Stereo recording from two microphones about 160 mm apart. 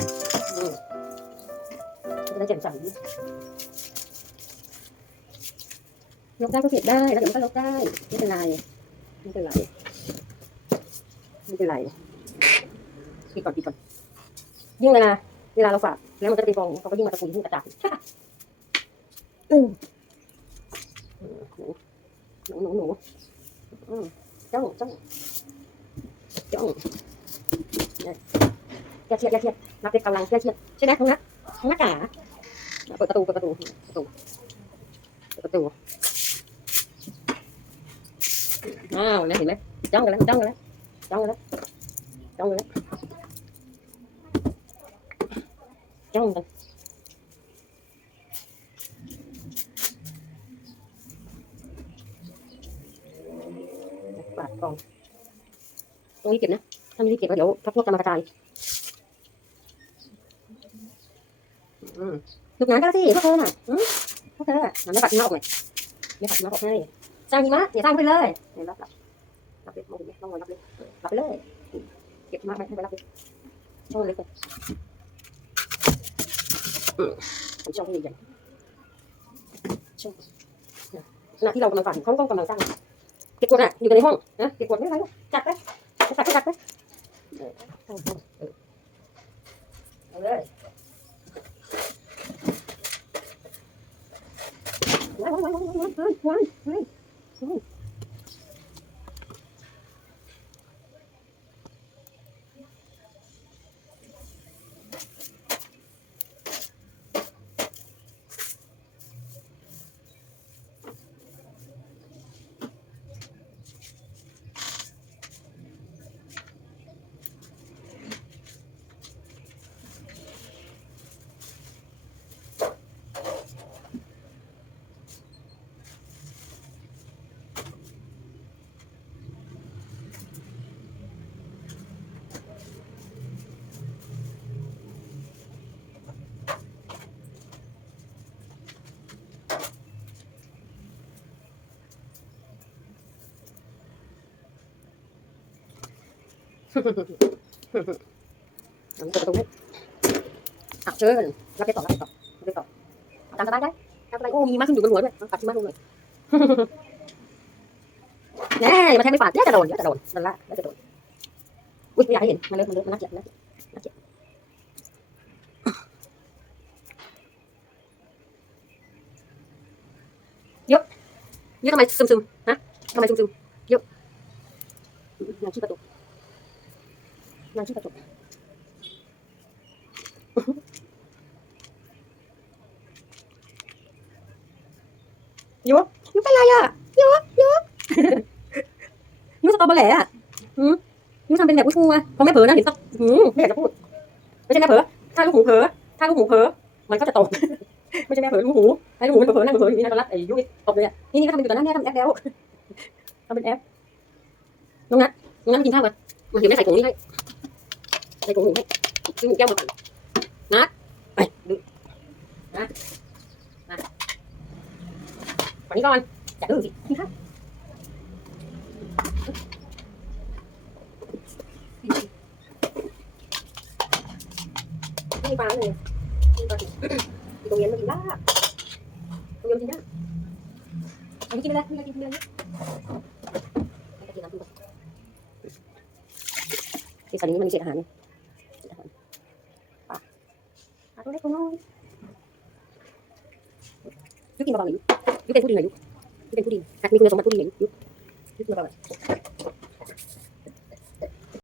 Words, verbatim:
จะได้แจ่มใสยกได้ก็เก็บได้แล้วเดี๋ยวมันก็ลบได้ไม่เป็นไรไม่เป็นไรไม่เป็นไรปิดก่อนปิดก่อนยิ่งเวลาเวลาเราฝากแล้วมันจะตีฟองเขาก็ยิ่งมาตะกุยยิ่งกระจายอืมหนูหนูหนูอืมจ้องจ้องจ้องอย่าเชียดอย่าเชียดนับเด็กกำลังอย่าเชียดใช่ไหมคุณนัทคุณนัทจ๋าเปิดประตูเปิดประตูประตูเปิดประตูอ้าวเนี่ยเห็นไหมจ้องกันแล้วจ้องกันแล้วจ้องกันแล้วจ้องกันแล้วจ้องกันปาดกองตรงนี้เก็บนะถ้าไม่ได้เก็บก็เดี๋ยวพักพวกจะมากระจายลูกน้ำก็แล้วสิพวกเธอน่ะพวกเธอน้ำไม่ปัดมาออกเลยไม่ปัดมาออกให้สร้างหิมะอย่าสร้างไปเลยเนี่ยรับรับรับเลยมองดูต้องมองรับเลยรับไปเลยเก็บมากไหมให้ไปรับเลยต้องเล็กเลยผมชอบที่ใหญ่ชอบขณะที่เรากำลังฝันเขาต้องกำลังสร้างเก็บกดอ่ะอยู่ในห้องนะเก็บกดไม่เป็นไรจัดไปจัดไปจัดไปเอาเลยว้าวว้าวว้าวว้าวว้าวว้าวอันนี้เปิดประตูให้อ่ะเชิญรับไปต่อรับไปต่อรับไปต่อตามสบายได้ตามสบายโอ้มีมากขึ้นอยู่บนหัวด้วยปัดชิ้นมากลงเลยแน่มาแทงไม่ปาดเดี๋ยวจะโดนเดี๋ยวจะโดนนั่นละเดี๋ยวจะโดนอุ้ยไม่อยากให้เห็นมันเลิกมันเลิกมันน่าเกลียดน่าเกลียดน่าเกลียดเยอะเยอะทำไมซึมซึมฮะทำไมซึมซึมเยอะนางขี้ประตูนางขี้ประตูยูยูเป็นไรอ่ะยูยูยูสตอเบอร์แหล่อ่ะอืมยูทำเป็นแบบผู้ชูอ่ะพอแม่เผลอนะเห็นสักอืมไม่อยากจะพูดไม่ใช่แม่เผลอถ้าลูกหูเผลอถ้าลูกหูเผลอมันก็จะตกไม่ใช่แม่เผลอลูกหูให้ลูกหูมันเผลอนั่งเผลออย่างนี้นะตอนรักไอ้ยูตกเลยอ่ะนี่นี่ก็ทำเป็นอยู่ตอนนั้นแม่ทำแอปแล้วทำเป็นแอปลุงนัทลุงนัทกินข้าวกันมาเดี๋ยวแม่ใส่ถุงนี้ให้ใส่ถุงหมูให้ซื้อหมูแก้วมาปั่นนัทไปดูนะนะวันนี้ก่อนจะดื้อสิกินข้าวนี่ปลาเลยนี่ปลาดิตรงเย็นมากินลาบตรงเย็นกินลาบอันนี้กินไปเลยนี่กินไปเลยกินน้ำดูที่สันนี้มันมีเศษอาหารเศษอาหารปลาปลาตัวเล็กตัวน้อยยุกินเบาๆหน่อยยุเป็นผู้ดีหน่อยยุยุเป็นผู้ดีมีคุณสมบัติผู้ดีหน่อยยุยุกินเบาๆ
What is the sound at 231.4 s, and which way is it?
A woman's voice, 30° right (ahead or behind).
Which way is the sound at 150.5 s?
Centre (ahead or behind).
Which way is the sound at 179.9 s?
10° left (ahead or behind).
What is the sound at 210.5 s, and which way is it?
Speech, 30° left (ahead or behind).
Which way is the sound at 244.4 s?
25° right (ahead or behind).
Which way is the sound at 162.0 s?
15° left (ahead or behind).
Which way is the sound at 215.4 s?
15° right (ahead or behind).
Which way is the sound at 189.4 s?
10° right (ahead or behind).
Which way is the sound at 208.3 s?
40° left (ahead or behind).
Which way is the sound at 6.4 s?
45° left (ahead or behind).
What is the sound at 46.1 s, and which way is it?
A woman's voice, 40° left (ahead or behind).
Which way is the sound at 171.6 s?
Centre (ahead or behind).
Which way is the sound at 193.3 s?
5° left (ahead or behind).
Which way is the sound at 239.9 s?
25° right (ahead or behind).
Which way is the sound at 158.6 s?
15° left (ahead or behind).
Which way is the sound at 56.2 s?
70° left (ahead or behind).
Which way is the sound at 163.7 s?
Centre (ahead or behind).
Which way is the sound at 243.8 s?
10° right (ahead or behind).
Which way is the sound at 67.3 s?
30° left (ahead or behind).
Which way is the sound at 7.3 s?
75° left (ahead or behind).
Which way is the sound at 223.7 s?
20° right (ahead or behind).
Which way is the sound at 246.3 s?
45° right (ahead or behind).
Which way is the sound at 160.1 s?
15° left (ahead or behind).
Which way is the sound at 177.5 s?
10° left (ahead or behind).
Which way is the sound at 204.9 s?
20° left (ahead or behind).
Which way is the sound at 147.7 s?
5° left (ahead or behind).